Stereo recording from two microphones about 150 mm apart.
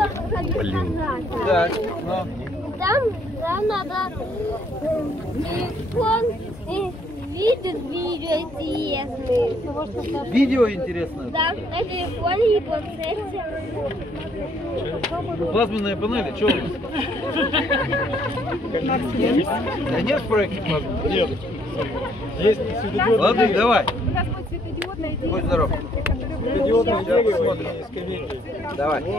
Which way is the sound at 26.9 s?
35° left (ahead or behind).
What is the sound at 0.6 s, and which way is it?
Speech, 10° right (ahead or behind).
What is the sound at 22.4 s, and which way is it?
Speech, 20° left (ahead or behind).